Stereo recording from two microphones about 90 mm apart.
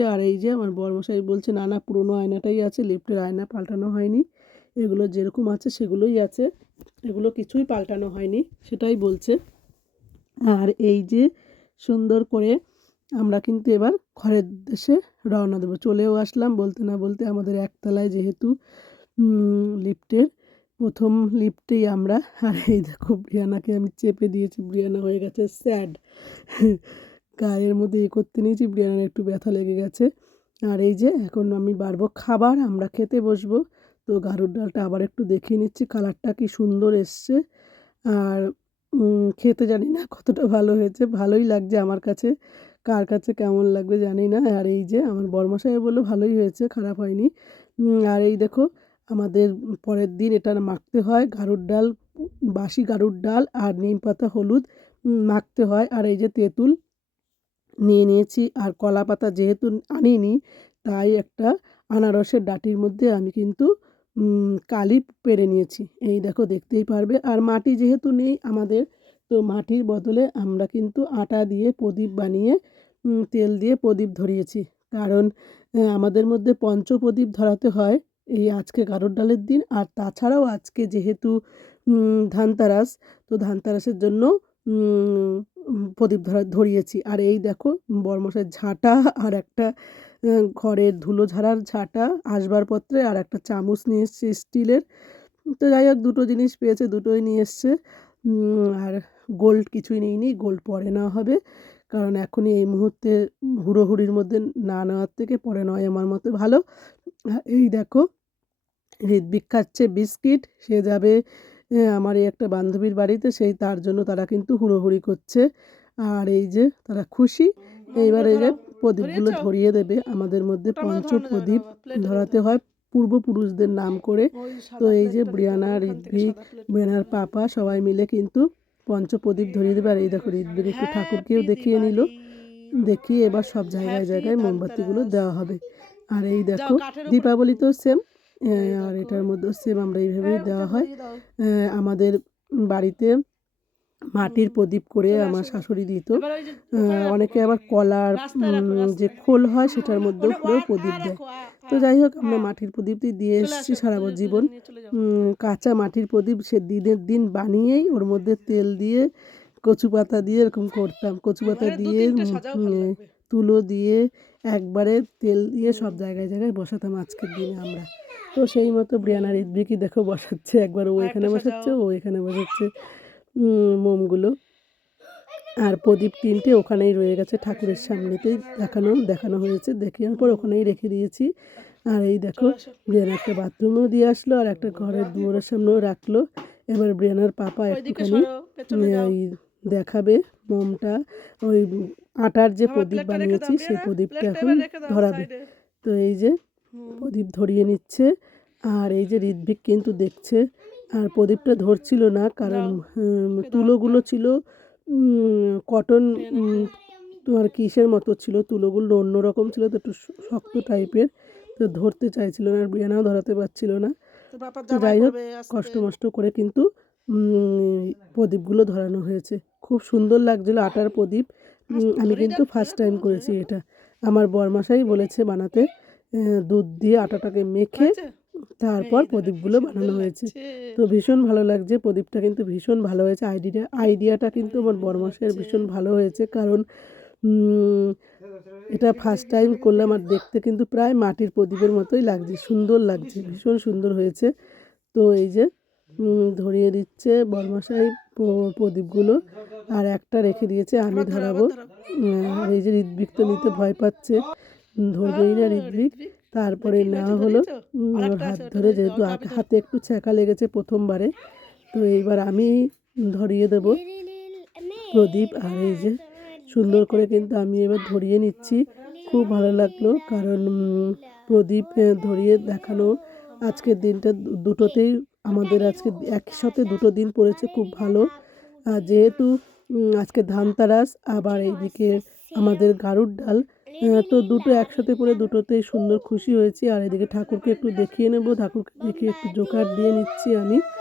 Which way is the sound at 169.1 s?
25° left (ahead or behind).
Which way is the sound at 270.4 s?
15° left (ahead or behind).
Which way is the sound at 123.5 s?
35° left (ahead or behind).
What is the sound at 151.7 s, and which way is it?
Speech, 40° left (ahead or behind).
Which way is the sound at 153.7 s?
40° left (ahead or behind).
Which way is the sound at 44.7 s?
40° left (ahead or behind).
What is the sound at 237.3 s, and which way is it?
Mantra, 20° left (ahead or behind).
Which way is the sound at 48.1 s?
40° left (ahead or behind).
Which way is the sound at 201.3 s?
25° left (ahead or behind).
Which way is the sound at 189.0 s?
30° left (ahead or behind).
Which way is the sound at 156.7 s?
35° left (ahead or behind).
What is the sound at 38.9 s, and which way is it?
Speech, 30° left (ahead or behind).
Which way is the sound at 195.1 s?
30° right (ahead or behind).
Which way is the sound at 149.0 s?
30° left (ahead or behind).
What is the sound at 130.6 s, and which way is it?
Speech, 10° right (ahead or behind).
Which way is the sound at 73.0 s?
25° left (ahead or behind).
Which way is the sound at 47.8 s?
30° left (ahead or behind).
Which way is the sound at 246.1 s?
20° left (ahead or behind).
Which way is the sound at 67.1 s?
45° left (ahead or behind).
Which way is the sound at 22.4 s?
35° left (ahead or behind).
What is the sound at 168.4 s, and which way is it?
A child's voice, 55° left (ahead or behind).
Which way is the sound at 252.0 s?
30° left (ahead or behind).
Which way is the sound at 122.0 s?
35° left (ahead or behind).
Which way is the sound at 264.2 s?
Centre (ahead or behind).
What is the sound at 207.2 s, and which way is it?
Speech, 30° left (ahead or behind).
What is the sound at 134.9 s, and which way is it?
Speech, 35° left (ahead or behind).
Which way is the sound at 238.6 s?
30° left (ahead or behind).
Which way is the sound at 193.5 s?
30° left (ahead or behind).